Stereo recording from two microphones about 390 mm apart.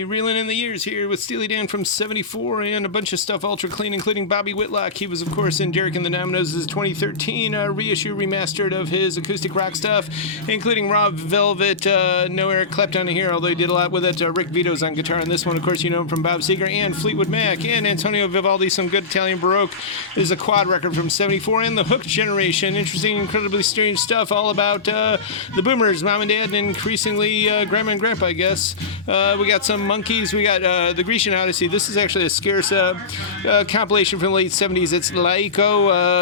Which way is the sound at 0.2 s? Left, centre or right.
Centre.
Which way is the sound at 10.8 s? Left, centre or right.
Centre.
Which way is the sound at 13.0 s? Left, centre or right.
Centre.